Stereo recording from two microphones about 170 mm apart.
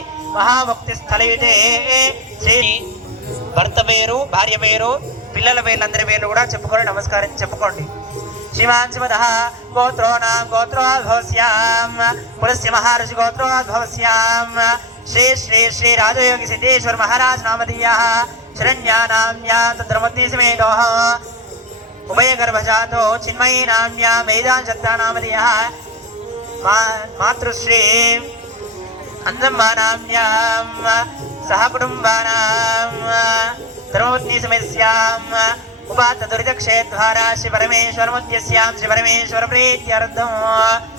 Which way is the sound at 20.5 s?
20° right (ahead or behind).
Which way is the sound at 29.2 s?
20° right (ahead or behind).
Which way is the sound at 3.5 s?
40° right (ahead or behind).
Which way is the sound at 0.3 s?
25° right (ahead or behind).